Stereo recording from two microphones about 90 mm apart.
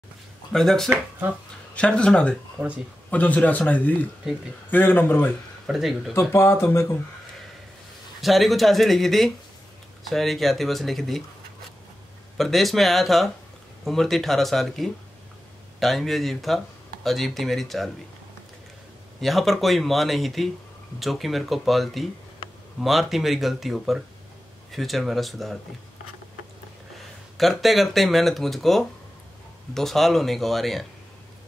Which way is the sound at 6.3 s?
30° left (ahead or behind).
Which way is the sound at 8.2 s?
Centre (ahead or behind).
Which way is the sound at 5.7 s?
5° right (ahead or behind).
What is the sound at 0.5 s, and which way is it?
A man's voice, 5° left (ahead or behind).